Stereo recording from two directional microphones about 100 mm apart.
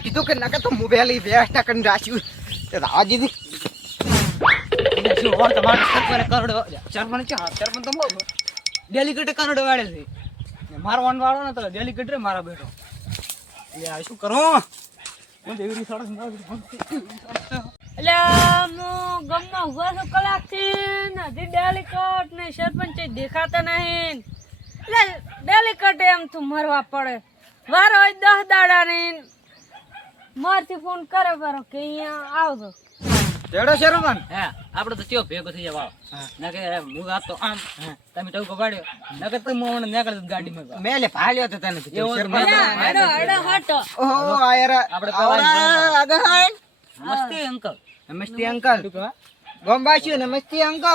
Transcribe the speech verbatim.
કીધું કે નકર તો મોબાઈલ વ્યવસ્થા કરીને રાખ્યું તે રાવા દીધી ઓર તમારે સરપંચ કરોડો સરપંચ કે સરપંચ તો બોલો ડેલિકેટ કરોડો વાળે છે ને મારવાન વાળો ને તો ડેલિકેટ રે મારા બેટો એટલે આ શું કરો હું દેવીરી સડસ એટલે હું ગમમાં ઉભા છું કલાકથી નથી ડેલિકેટ ને સરપંચ દેખાતા નહીં એટલે ડેલિકેટ એમ તું મરવા પડે વારો હોય દસ દાડા ને મારથી ફોન કરે વારો કે અહીંયા આવજો તેડો શેરમન હે આપણે તો ચિયો ભેગો થઈ જવા ના કે હું આ તો આમ તમે ટોકો પાડ્યો નકર તો મોણ નીકળ ગાડી માં મેલે ભાલ્યો તો તને શેરમન હડો હડો હટો ઓહો આયર આપણે આગળ મસ્તી અંકલ મસ્તી અંકલ ગોમ બાચ્યો ને મસ્તી અંકલ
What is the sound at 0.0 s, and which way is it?
Speech, 5° left (ahead or behind).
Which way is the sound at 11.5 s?
15° right (ahead or behind).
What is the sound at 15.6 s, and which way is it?
Speech, centre (ahead or behind).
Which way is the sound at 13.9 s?
15° left (ahead or behind).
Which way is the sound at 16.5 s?
15° right (ahead or behind).